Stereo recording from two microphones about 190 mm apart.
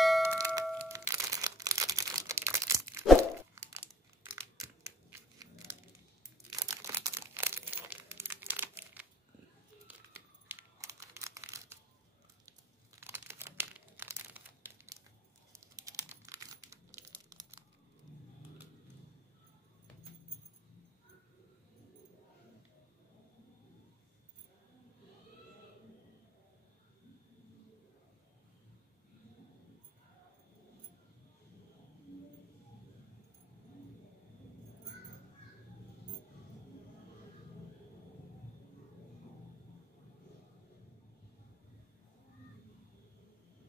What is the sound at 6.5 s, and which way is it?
Crumpling, 20° right (ahead or behind).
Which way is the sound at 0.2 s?
15° right (ahead or behind).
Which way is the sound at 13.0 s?
10° right (ahead or behind).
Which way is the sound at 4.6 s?
15° right (ahead or behind).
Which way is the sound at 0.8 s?
15° right (ahead or behind).